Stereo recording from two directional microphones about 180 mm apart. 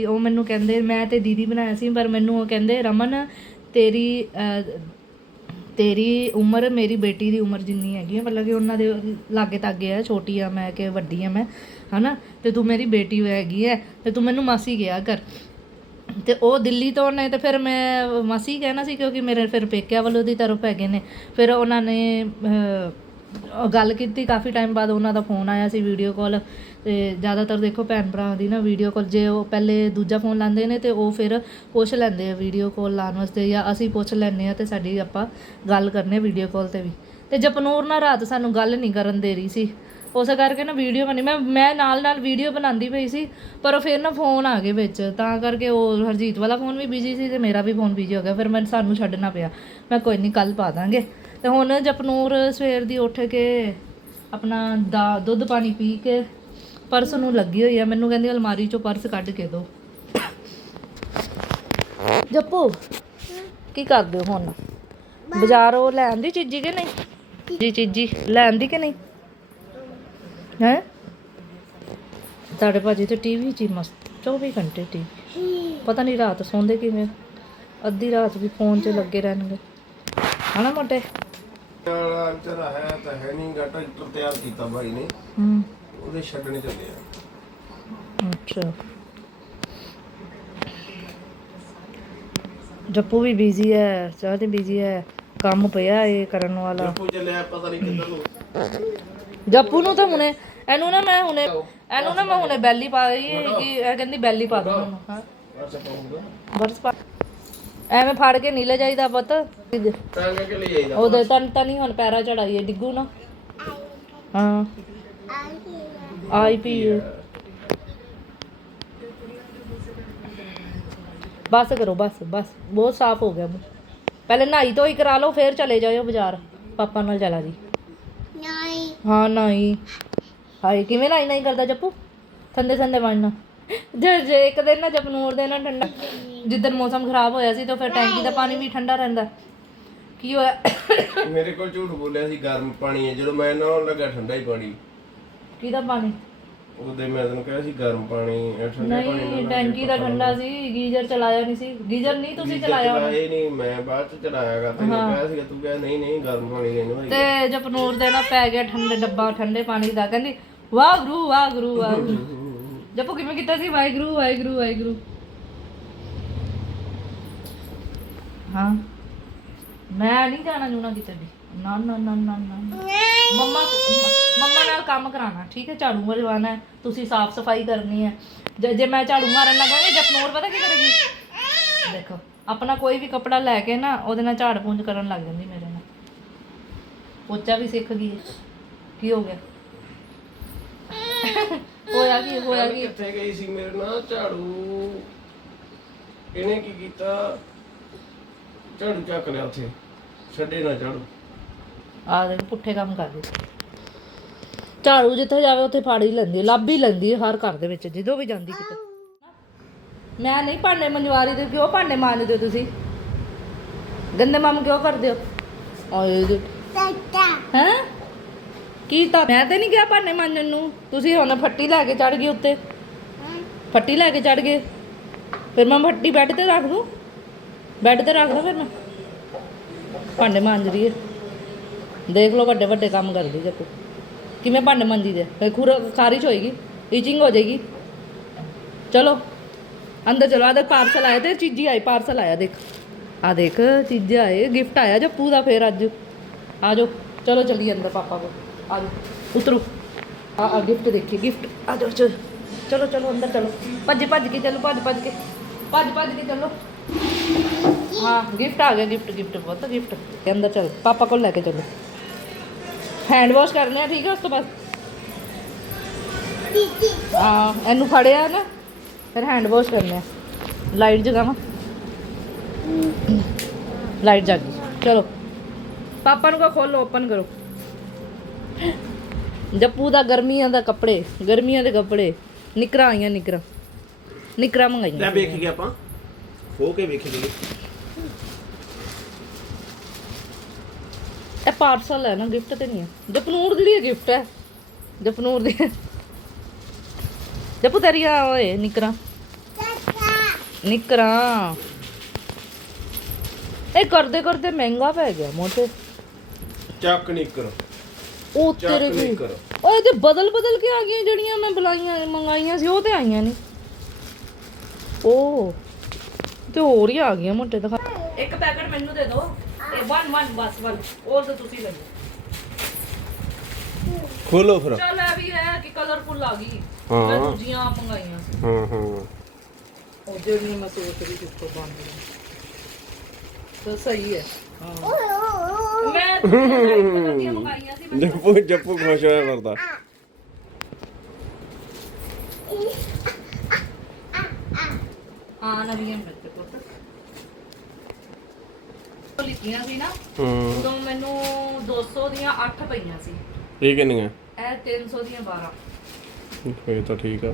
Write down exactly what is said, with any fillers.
ਉਹ ਮੈਨੂੰ ਕਹਿੰਦੇ, ਮੈਂ ਤੇ ਦੀਦੀ ਬਣਾਇਆ ਸੀ, ਪਰ ਮੈਨੂੰ ਉਹ ਕਹਿੰਦੇ ਰਮਨ ਤੇਰੀ ਤੇਰੀ ਉਮਰ ਮੇਰੀ ਬੇਟੀ ਦੀ ਉਮਰ ਜਿੰਨੀ ਹੈਗੀ ਆ, ਮਤਲਬ ਕਿ ਉਹਨਾਂ ਦੇ ਲਾਗੇ ਤਾਗੇ ਆ, ਛੋਟੀ ਆ ਮੈਂ ਕਿ ਵੱਡੀ ਆ ਮੈਂ, ਹੈ ਨਾ, ਅਤੇ ਤੂੰ ਮੇਰੀ ਬੇਟੀ ਹੈਗੀ ਹੈ ਅਤੇ ਤੂੰ ਮੈਨੂੰ ਮਾਸੀ ਕਿਹਾ ਕਰ। ਅਤੇ ਉਹ ਦਿੱਲੀ ਤੋਂ ਉਹਨੇ ਤਾਂ ਫਿਰ ਮੈਂ ਮਾਸੀ ਕਹਿਣਾ ਸੀ, ਕਿਉਂਕਿ ਮੇਰੇ ਫਿਰ ਪੇਕਿਆਂ ਵੱਲੋਂ ਦੀ ਤਰਫ ਹੈਗੇ ਨੇ। ਫਿਰ ਉਹਨਾਂ ਨੇ ਗੱਲ ਕੀਤੀ, ਕਾਫੀ ਟਾਈਮ ਬਾਅਦ ਉਹਨਾਂ ਦਾ ਫੋਨ ਆਇਆ ਸੀ, ਵੀਡੀਓ ਕਾਲ। ਅਤੇ ਜ਼ਿਆਦਾਤਰ ਦੇਖੋ ਭੈਣ ਭਰਾਵਾਂ ਦੀ ਨਾ ਵੀਡੀਓ ਕਾਲ, ਜੇ ਉਹ ਪਹਿਲੇ ਦੂਜਾ ਫੋਨ ਲਾਉਂਦੇ ਨੇ ਤਾਂ ਉਹ ਫਿਰ ਪੁੱਛ ਲੈਂਦੇ ਆ ਵੀਡੀਓ ਕਾਲ ਲਾਉਣ ਵਾਸਤੇ, ਜਾਂ ਅਸੀਂ ਪੁੱਛ ਲੈਂਦੇ ਹਾਂ ਅਤੇ ਸਾਡੀ ਆਪਾਂ ਗੱਲ ਕਰਨੇ ਵੀਡੀਓ ਕਾਲ 'ਤੇ ਵੀ। ਅਤੇ ਜਪਨੂਰ ਨਾ ਰਾਤ ਸਾਨੂੰ ਗੱਲ ਨਹੀਂ ਕਰਨ ਦੇ ਰਹੀ ਸੀ, ਉਸ ਕਰਕੇ ਨਾ ਵੀਡੀਓ ਬਣੀ, ਮੈਂ ਮੈਂ ਨਾਲ ਨਾਲ ਵੀਡੀਓ ਬਣਾਉਂਦੀ ਪਈ ਸੀ, ਪਰ ਫਿਰ ਨਾ ਫੋਨ ਆ ਗਏ ਵਿੱਚ, ਤਾਂ ਕਰਕੇ ਉਹ ਹਰਜੀਤ ਵਾਲਾ ਫੋਨ ਵੀ ਬਿਜੀ ਸੀ ਅਤੇ ਮੇਰਾ ਵੀ ਫੋਨ ਬਿਜੀ ਹੋ ਗਿਆ। ਫਿਰ ਮੈਂ ਸਾਨੂੰ ਛੱਡਣਾ ਪਿਆ, ਮੈਂ ਕੋਈ ਨਹੀਂ ਕੱਲ੍ਹ ਪਾ ਦਾਂਗੇ। ਅਤੇ ਹੁਣ ਜਪਨੂਰ ਸਵੇਰ ਦੀ ਉੱਠ ਕੇ ਆਪਣਾ ਦਾ ਦੁੱਧ ਪਾਣੀ ਪੀ ਕੇ ਪਰਸ ਨੂੰ ਲੱਗੀ ਹੋਈ ਆ, ਮੈਨੂੰ ਕਹਿੰਦੀ ਅਲਮਾਰੀ 'ਚੋਂ ਪਰਸ ਕੱਢ ਕੇ ਦਿਓ। ਜੱਪੂ ਕੀ ਕਰਦੇ ਹੋ ਹੁਣ? ਬਾਜ਼ਾਰੋਂ ਲੈ ਆਂਦੀ ਚੀਜ਼ੀ ਕਿ ਨਹੀਂ? ਜੀ ਚੀਜ਼ੀ ਲੈ ਆਂਦੀ ਕਿ ਨਹੀਂ ਹੈ? ਤੁਹਾਡੇ ਭਾਜੀ ਤਾਂ ਟੀ ਵੀ 'ਚ ਹੀ ਮਸਤ, ਚੌਵੀ ਘੰਟੇ ਟੀ ਵੀ, ਪਤਾ ਨਹੀਂ ਰਾਤ ਸੌਂਦੇ ਕਿਵੇਂ, ਅੱਧੀ ਰਾਤ ਵੀ ਫੋਨ 'ਚ ਲੱਗੇ ਰਹਿਣਗੇ, ਹੈ ਨਾ ਮੋਟੇ? ਹੈ ਤਾਂ ਹੈ ਨਹੀਂ ਗਾ, ਟਰੈਕਟਰ ਤਿਆਰ ਕੀਤਾ ਭਾਈ ਨੇ, ਹੂੰ, ਉਹਦੇ ਛੱਡਣੇ ਚੱਲੇ ਆ। ਅੱਛਾ, ਜੱਪੂ ਵੀ ਬਿਜ਼ੀ ਹੈ, ਚਾਹਤੇ ਬਿਜ਼ੀ ਹੈ, ਕੰਮ ਪਿਆ ਇਹ ਕਰਨ ਵਾਲਾ। ਜੱਪੂ ਚੱਲਿਆ ਪਤਾ ਨਹੀਂ ਕਿੱਧਰ ਨੂੰ। ਜੱਪੂ ਨੂੰ ਤਾਂ ਹੁਣੇ ਇਹਨੂੰ ਨਾ ਮੈਂ ਹੁਣੇ ਇਹਨੂੰ ਨਾ ਮੈਂ ਹੁਣੇ ਬੈਲੀ ਪਾ ਰਹੀ ਹੈਗੀ, ਇਹ ਕਹਿੰਦੀ ਬੈਲੀ ਪਾ ਦੋ ਮੈਨੂੰ। ਹਾਂ ਬਰਸ ਪਾ, ਐਵੇਂ ਫੜ ਕੇ ਨਹੀਂ ਲੈ ਜਾਈਦਾ ਪੁੱਤ, ਉਹਦੇ ਤਨ ਤਾਂ ਨਹੀਂ ਹੁਣ ਪੈਰਾਂ ਚੜਾਈਏ, ਡਿੱਗੂ ਨਾ। ਹਾਂ ਆਈ ਪੀ ਬਸ ਕਰੋ, ਬਸ ਬਸ ਬਹੁਤ ਸਾਫ਼ ਹੋ ਗਿਆ। ਪਹਿਲੇ ਨਹਾਈ ਧੋਈ ਕਰਾ ਲਓ, ਫਿਰ ਚਲੇ ਜਾਇਓ ਬਾਜ਼ਾਰ ਪਾਪਾ ਨਾਲ। ਚਲਾ ਜੀ ਹਾਂ ਨਹਾਈ, ਹਾਏ ਕਿਵੇਂ ਨਹਾਈ ਨਹੀਂ ਕਰਦਾ ਜੱਪੂ, ਠੰਡੇ ਠੰਡੇ ਪਾਣੀ ਜੇ ਜੇ ਇੱਕ ਦਿਨ ਨਾ ਜਪਨੂਰ ਦੇ ਨਾ ਠੰਡਾ, ਜਿੱਦਣ ਮੌਸਮ ਖਰਾਬ ਹੋਇਆ ਸੀ ਤਾਂ ਫਿਰ ਟੈਂਕੀ ਦਾ ਪਾਣੀ ਵੀ ਠੰਡਾ ਰਹਿੰਦਾ। ਕੀ ਹੋਇਆ? ਮੇਰੇ ਕੋਲ ਝੂਠ ਬੋਲਿਆ ਸੀ, ਗਰਮ ਪਾਣੀ ਹੈ, ਜਦੋਂ ਮੈਂ ਨਹਾਉਣ ਲੱਗਾ ਠੰਡਾ ਹੀ ਪਾਣੀ। ਕਿਹਦਾ ਪਾਣੀ? ਉਹਦੇ ਮੈਂ ਤੈਨੂੰ ਕਿਹਾ ਸੀ ਗਰਮ ਪਾਣੀ, ਠੰਡਾ ਪਾਣੀ ਨਹੀਂ, ਟੈਂਕੀ ਦਾ ਠੰਡਾ ਸੀ, ਗੀਜ਼ਰ ਚਲਾਇਆ ਨਹੀਂ ਸੀ। ਗੀਜ਼ਰ ਨਹੀਂ ਤੁਸੀਂ ਚਲਾਇਆ? ਨਹੀਂ ਨਹੀਂ ਮੈਂ ਬਾਅਦ ਚ ਚਲਾਇਆਗਾ, ਤੈਨੂੰ ਕਿਹਾ ਸੀਗਾ, ਤੂੰ ਕਿਹਾ ਨਹੀਂ ਨਹੀਂ ਗਰਮ ਪਾਣੀ ਲੈਣਾ। ਤੇ ਜਪਨੂਰ ਦੇ ਨਾ ਪੈ ਗਿਆ ਠੰਡੇ ਡੱਬਾ ਠੰਡੇ ਪਾਣੀ ਦਾ, ਕਹਿੰਦੀ ਵਾਹਿਗੁਰੂ ਵਾਹਿਗੁਰੂ ਵਾਹਿਗੁਰੂ। ਜੱਪੂ ਕਿਵੇਂ ਕੀਤਾ ਸੀ? ਵਾਹਿਗੁਰੂ ਵਾਹਿਗੁਰੂ ਵਾਹਿਗੁਰੂ। ਹਾਂ ਮੈਂ ਨਹੀਂ ਜਾਣਾ ਜੂਣਾ ਕਿਤੇ ਵੀ, ਨਾ ਨਾ ਨਾ ਨਾ ਨਾ। ਮੰਮਾ ਮੰਮਾ ਨਾਲ ਕੰਮ ਕਰਾਉਣਾ, ਠੀਕ ਹੈ, ਝਾੜੂ ਮਰਵਾਉਣਾ, ਤੁਸੀਂ ਸਾਫ਼ ਸਫਾਈ ਕਰਨੀ ਹੈ। ਜੇ ਜੇ ਮੈਂ ਝਾੜੂ ਮਾਰਨ ਲੱਗਾਂਗੀ, ਜਪਨੂਰ ਪਤਾ ਕੀ ਕਰੇਗੀ? ਦੇਖੋ ਆਪਣਾ ਕੋਈ ਵੀ ਕੱਪੜਾ ਲੈ ਕੇ ਨਾ ਉਹਦੇ ਨਾਲ ਝਾੜ ਪੂੰਝ ਕਰਨ ਲੱਗ ਜਾਂਦੀ ਮੇਰੇ ਨਾਲ। ਪੋਚਾ ਵੀ ਸਿੱਖ ਗਈ। ਕੀ ਹੋ ਗਿਆ? ਹੋਇਆ ਕੀ ਹੋਇਆ ਕੀ? ਕਿੱਥੇ ਗਈ ਸੀ ਮੇਰੇ ਨਾਲ ਝਾੜੂ ਇਹਨੇ ਕੀ ਕੀਤਾ, ਝਾੜੂ ਚੱਕ ਲਿਆ ਉੱਥੇ, ਛੱਡੇ ਨਾ ਝਾੜੂ। ਆ ਦੇਖ ਪੁੱਠੇ ਕੰਮ ਕਰਦੇ, ਝਾੜੂ ਜਿੱਥੇ ਜਾਵੇ ਉੱਥੇ ਫਾੜ ਹੀ ਲੈਂਦੀ, ਲੱਭ ਹੀ ਲੈਂਦੀ ਹਰ ਘਰ ਦੇ ਵਿੱਚ ਜਦੋਂ ਵੀ ਜਾਂਦੀ ਕਿਤੇ। ਮੈਂ ਨਹੀਂ ਭਾਂਡੇ ਮੰਜਵਾਰੀ ਦੇ, ਕਿਉਂ ਭਾਂਡੇ ਮਾਂਜਦੇ ਹੋ ਤੁਸੀਂ? ਗੰਦੇ ਮਾਮ ਕਿਉਂ ਕਰਦੇ ਹੋ? ਹੈਂ ਕੀ ਤਾਂ ਮੈਂ ਤੇ ਨਹੀਂ ਗਿਆ ਭਾਂਡੇ ਮਾਂਜਣ ਨੂੰ, ਤੁਸੀਂ ਹੁਣ ਫੱਟੀ ਲੈ ਕੇ ਚੜ ਗਏ ਉੱਤੇ, ਫੱਟੀ ਲੈ ਕੇ ਚੜ ਗਏ। ਫਿਰ ਮੈਂ ਫੱਟੀ ਬੈੱਡ ਤੇ ਰੱਖ ਦੂੰ, ਬੈੱਡ ਤੇ ਰੱਖ ਦੂੰ, ਫਿਰ ਮੈਂ ਭਾਂਡੇ ਮਾਂਜ ਰਹੀ ਹੈ। ਦੇਖ ਲਓ ਵੱਡੇ ਵੱਡੇ ਕੰਮ ਕਰਦੀ ਜੇ ਤੂੰ, ਕਿਵੇਂ ਭਾਂਡੇ ਮਾਂਜੀ ਦੇ, ਫਿਰ ਖੁਰ ਖਾਰਿਸ਼ ਹੋਏਗੀ, ਈਚਿੰਗ ਹੋ ਜਾਏਗੀ। ਚਲੋ ਅੰਦਰ ਚਲੋ। ਆ ਦੇਖ ਪਾਰਸਲ ਆਇਆ, ਤੇ ਚੀਜ਼ੀ ਆਈ, ਪਾਰਸਲ ਆਇਆ ਦੇਖ, ਆ ਦੇਖ ਚੀਜ਼ਾਂ ਆਏ, ਗਿਫਟ ਆਇਆ ਜੱਪੂ ਦਾ। ਫਿਰ ਅੱਜ ਆ ਜਾਓ, ਚਲੋ ਚੱਲੀਏ ਅੰਦਰ ਪਾਪਾ ਕੋਲ, ਆ ਜਾਓ ਉਤਰੋ। ਆ ਆ ਗਿਫਟ ਦੇਖੀ, ਗਿਫਟ ਆ ਜਾਓ, ਚਲੋ ਚਲੋ ਚਲੋ ਅੰਦਰ ਚਲੋ, ਭੱਜ ਭੱਜ ਕੇ ਚਲੋ, ਭੱਜ ਭੱਜ ਕੇ ਭੱਜ ਭੱਜ ਕੇ ਚਲੋ। ਹਾਂ ਗਿਫਟ ਆ ਗਿਆ, ਗਿਫਟ ਗਿਫਟ ਬਹੁਤ ਗਿਫਟ। ਅੰਦਰ ਚਲ ਪਾਪਾ ਕੋਲ ਲੈ ਕੇ ਚਲੋ, हैंड वॉश करने हैं, ठीक है। उस तो बस हाँ इनू फड़िया ना, फिर हैंड वॉश करने हैं। लाइट जगावा, लाइट जग गई। चलो पापा नू खोलो, ओपन करो। जप्पू दा गर्मियां दा कपड़े, गर्मियां दे कपड़े, निकरा आईयां, निकरा निकरा मंगाई। ले वेख के आपां खो के वेख लईए। ਇਹ ਪਾਰਸਲ ਹੈ ਨਾ, ਗਿਫਟ ਤੇ ਨਹੀਂ ਹੈ। ਜਪਨੂਰ ਦੀ ਗਿਫਟ ਹੈ, ਜਪਨੂਰ ਦੀ। ਜਪੂ ਤੇਰੀਆਂ ਓਏ ਨਿਕਰਾਂ ਨਿਕਰਾਂ ਇਹ ਕਰਦੇ ਕਰਦੇ ਮਹਿੰਗਾ ਪੈ ਗਿਆ ਮੋਟੇ। ਚੱਕ ਨਿਕਰ ਉਹ ਤੇਰੇ ਕੀ ਓਏ, ਤੇ ਬਦਲ ਬਦਲ ਕੇ ਆ ਗਈਆਂ ਜਿਹੜੀਆਂ ਮੈਂ ਬੁਲਾਈਆਂ ਮੰਗਾਈਆਂ ਸੀ, ਉਹ ਤੇ ਆਈਆਂ ਨਹੀਂ। ਉਹ ਤੇ ਹੋਰ ਹੀ ਆ ਗਈਆਂ ਮੋਟੇ। ਦਿਖਾ ਇੱਕ ਪੈਕਟ ਮੈਨੂੰ ਦੇ ਦਿਓ, वन वन बस वन और तो तुसी ले खोलो फिर। चल है भी है कि कलरफुल आ गई। हां मैं दूजियां मंगाईयां। हां हां और जेडी मैं सोच रही थी उसको बांध तो सही है। हां मैं दूजियां मंगाईयां थी। जप्पू जप्पू खुश होया करदा। हां नवीं में लिखियां सी ना, उदों मैनू दो सौ दियां आठ पईयां सी। ये किन्नियां? ए तीन सौ दियां बारह। फिर तो ठीक है।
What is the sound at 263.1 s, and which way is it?
Speech, 40° left (ahead or behind).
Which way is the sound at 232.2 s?
30° left (ahead or behind).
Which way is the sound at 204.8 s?
25° left (ahead or behind).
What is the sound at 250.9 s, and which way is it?
A woman's voice, 10° left (ahead or behind).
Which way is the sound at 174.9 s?
10° right (ahead or behind).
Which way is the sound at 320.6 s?
45° left (ahead or behind).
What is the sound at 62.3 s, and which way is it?
A child's voice, 15° right (ahead or behind).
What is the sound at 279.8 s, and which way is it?
A woman's voice, 25° left (ahead or behind).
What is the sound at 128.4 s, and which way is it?
Child singing, 5° left (ahead or behind).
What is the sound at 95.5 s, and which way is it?
A woman's voice, 15° left (ahead or behind).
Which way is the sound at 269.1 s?
15° left (ahead or behind).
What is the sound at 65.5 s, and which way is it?
A child's voice, 15° right (ahead or behind).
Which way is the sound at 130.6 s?
15° left (ahead or behind).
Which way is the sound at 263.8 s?
25° left (ahead or behind).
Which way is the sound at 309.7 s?
25° left (ahead or behind).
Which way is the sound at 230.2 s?
40° left (ahead or behind).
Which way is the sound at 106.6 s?
15° left (ahead or behind).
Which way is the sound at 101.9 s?
5° left (ahead or behind).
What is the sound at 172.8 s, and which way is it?
Speech, 5° left (ahead or behind).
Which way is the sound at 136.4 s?
5° left (ahead or behind).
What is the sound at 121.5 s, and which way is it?
A woman's voice, 10° left (ahead or behind).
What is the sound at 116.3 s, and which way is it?
A woman's voice, 5° left (ahead or behind).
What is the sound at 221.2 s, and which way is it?
A woman's voice, 30° left (ahead or behind).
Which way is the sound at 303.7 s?
10° left (ahead or behind).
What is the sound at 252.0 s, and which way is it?
A man's voice, centre (ahead or behind).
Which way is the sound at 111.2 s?
35° left (ahead or behind).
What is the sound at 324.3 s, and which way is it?
A man's voice, 40° right (ahead or behind).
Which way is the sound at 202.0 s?
15° right (ahead or behind).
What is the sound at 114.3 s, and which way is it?
A woman's voice, 5° left (ahead or behind).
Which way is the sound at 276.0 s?
75° left (ahead or behind).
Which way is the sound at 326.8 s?
15° right (ahead or behind).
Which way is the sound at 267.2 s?
40° left (ahead or behind).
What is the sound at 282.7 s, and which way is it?
A woman's voice, 55° left (ahead or behind).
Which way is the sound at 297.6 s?
15° left (ahead or behind).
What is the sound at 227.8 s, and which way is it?
A woman's voice, 35° left (ahead or behind).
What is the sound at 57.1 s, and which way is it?
A woman's voice, 10° right (ahead or behind).